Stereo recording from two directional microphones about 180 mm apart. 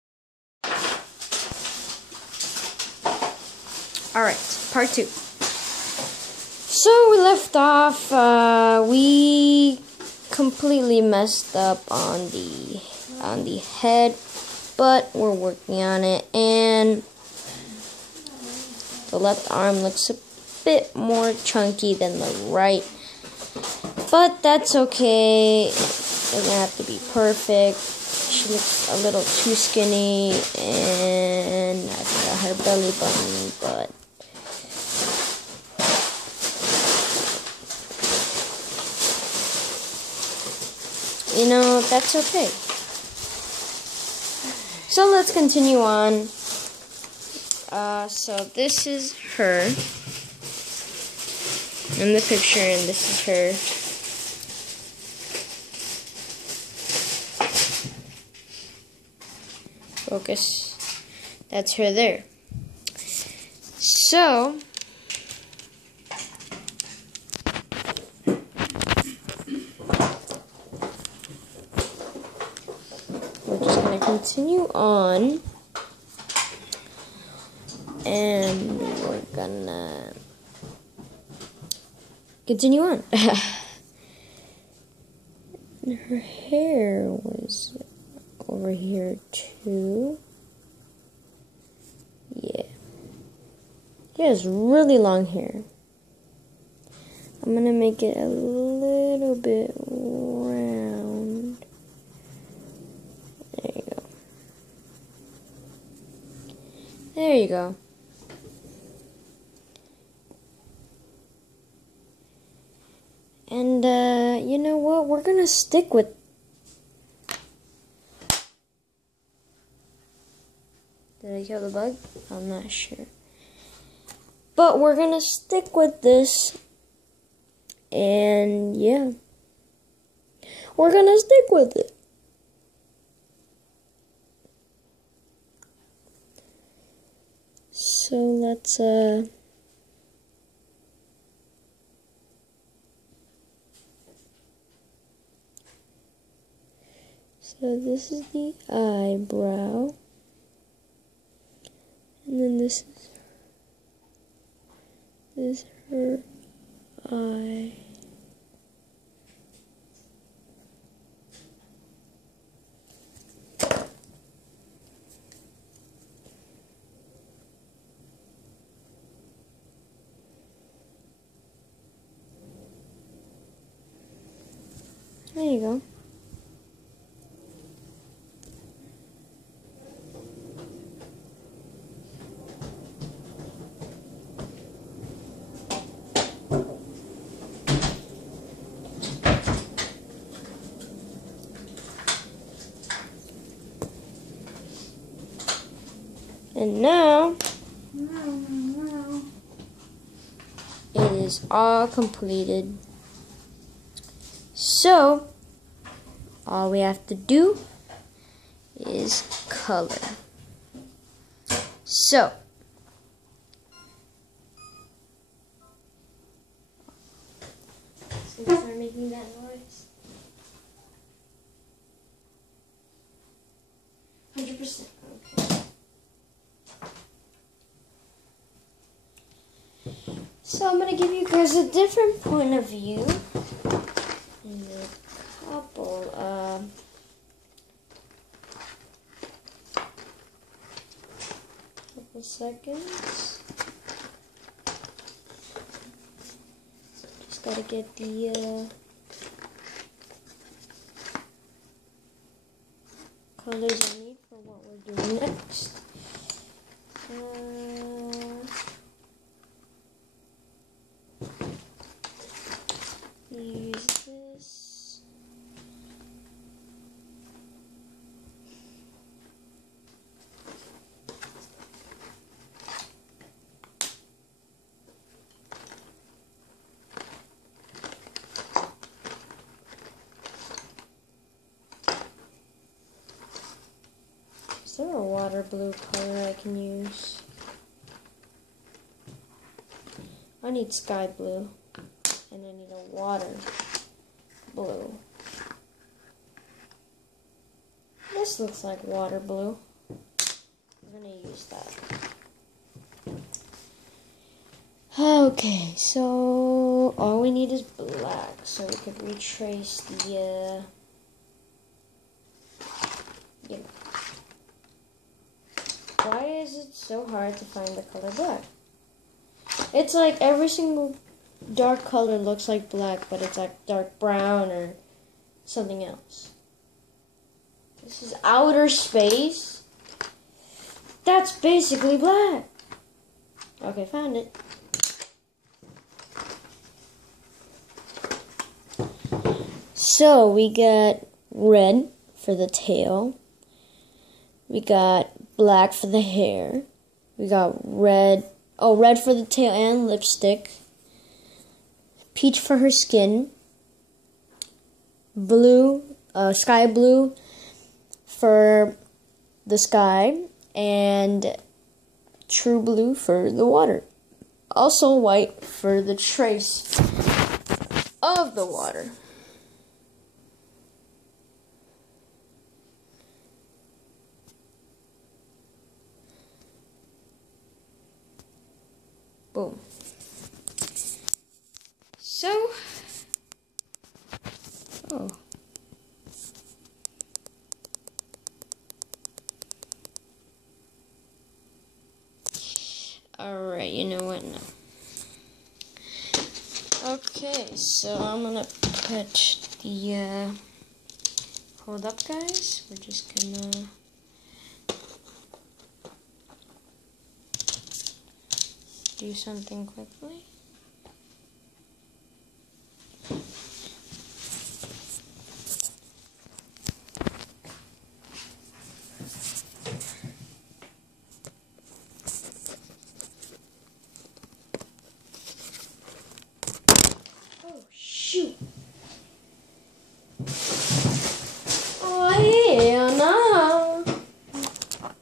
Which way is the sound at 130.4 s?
20° right (ahead or behind).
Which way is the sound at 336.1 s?
45° left (ahead or behind).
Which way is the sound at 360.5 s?
Centre (ahead or behind).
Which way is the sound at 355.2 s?
20° right (ahead or behind).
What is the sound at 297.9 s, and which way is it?
Speech, 45° left (ahead or behind).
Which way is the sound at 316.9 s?
40° left (ahead or behind).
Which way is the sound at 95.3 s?
15° right (ahead or behind).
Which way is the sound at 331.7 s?
40° left (ahead or behind).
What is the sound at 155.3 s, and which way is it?
Speech, 40° right (ahead or behind).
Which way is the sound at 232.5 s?
40° left (ahead or behind).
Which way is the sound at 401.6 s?
5° right (ahead or behind).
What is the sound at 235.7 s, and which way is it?
Speech, 30° left (ahead or behind).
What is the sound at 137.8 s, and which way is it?
Speech, 40° right (ahead or behind).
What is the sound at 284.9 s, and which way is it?
Speech, 45° left (ahead or behind).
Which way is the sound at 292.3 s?
40° left (ahead or behind).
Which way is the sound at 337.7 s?
45° left (ahead or behind).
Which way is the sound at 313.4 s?
45° left (ahead or behind).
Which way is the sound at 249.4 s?
45° left (ahead or behind).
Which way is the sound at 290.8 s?
40° left (ahead or behind).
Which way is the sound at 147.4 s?
25° right (ahead or behind).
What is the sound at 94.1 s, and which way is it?
A woman's voice, 25° right (ahead or behind).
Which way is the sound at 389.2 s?
20° right (ahead or behind).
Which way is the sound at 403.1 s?
30° right (ahead or behind).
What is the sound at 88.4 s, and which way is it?
Speech, 20° right (ahead or behind).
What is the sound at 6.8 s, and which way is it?
Speech, 5° left (ahead or behind).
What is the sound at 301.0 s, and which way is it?
Speech, 45° left (ahead or behind).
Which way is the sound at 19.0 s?
5° left (ahead or behind).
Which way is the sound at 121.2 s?
Centre (ahead or behind).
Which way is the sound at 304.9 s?
20° left (ahead or behind).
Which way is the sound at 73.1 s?
40° right (ahead or behind).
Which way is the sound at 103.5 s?
10° right (ahead or behind).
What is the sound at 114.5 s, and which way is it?
Speech, 5° right (ahead or behind).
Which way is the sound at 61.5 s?
10° right (ahead or behind).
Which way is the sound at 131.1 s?
35° right (ahead or behind).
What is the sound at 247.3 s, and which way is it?
Speech, 40° left (ahead or behind).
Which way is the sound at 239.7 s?
45° left (ahead or behind).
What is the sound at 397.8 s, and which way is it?
Speech, 30° right (ahead or behind).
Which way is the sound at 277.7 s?
45° left (ahead or behind).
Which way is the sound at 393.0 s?
Centre (ahead or behind).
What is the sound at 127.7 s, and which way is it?
Speech, 10° right (ahead or behind).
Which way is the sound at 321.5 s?
40° left (ahead or behind).